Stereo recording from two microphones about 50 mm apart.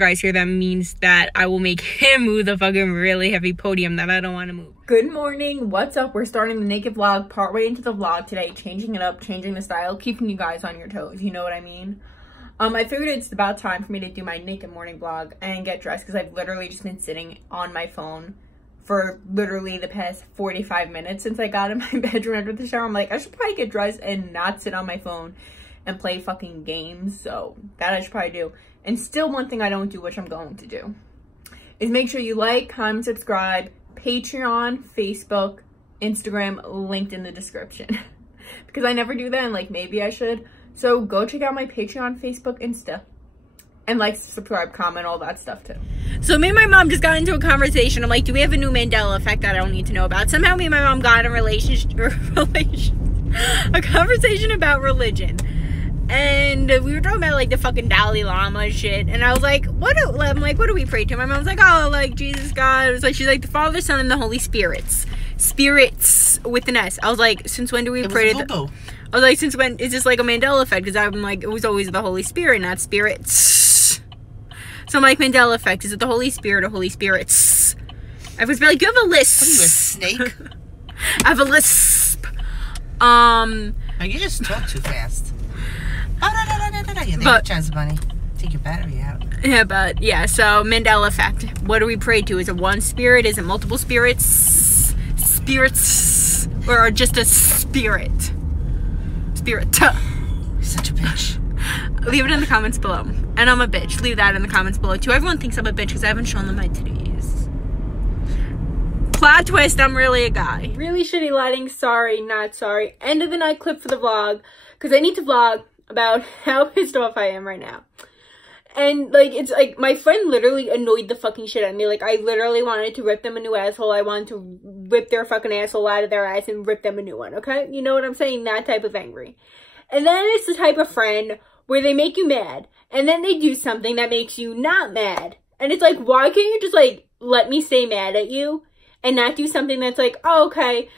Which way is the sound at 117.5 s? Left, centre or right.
Left.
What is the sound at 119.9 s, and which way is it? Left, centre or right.
A woman's voice, left.